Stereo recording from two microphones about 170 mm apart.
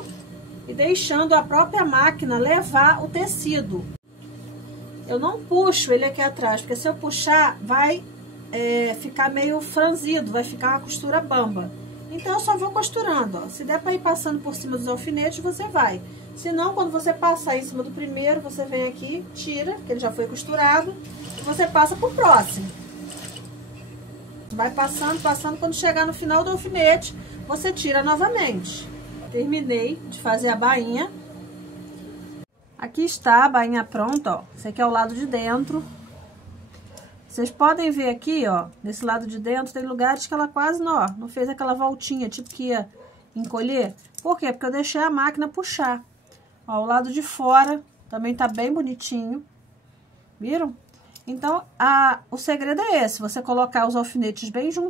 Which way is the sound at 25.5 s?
30° right (ahead or behind).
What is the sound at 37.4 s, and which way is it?
Speech, 15° right (ahead or behind).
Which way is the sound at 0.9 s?
30° right (ahead or behind).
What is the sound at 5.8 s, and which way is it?
A woman's voice, 30° right (ahead or behind).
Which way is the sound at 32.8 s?
15° right (ahead or behind).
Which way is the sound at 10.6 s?
35° right (ahead or behind).